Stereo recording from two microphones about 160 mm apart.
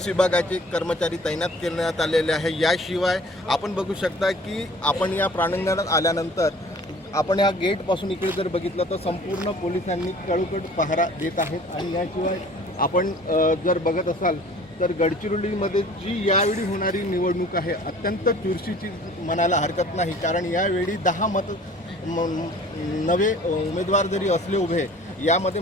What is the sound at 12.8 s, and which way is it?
A man's voice, 60° left (ahead or behind).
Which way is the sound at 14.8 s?
45° left (ahead or behind).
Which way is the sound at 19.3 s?
50° left (ahead or behind).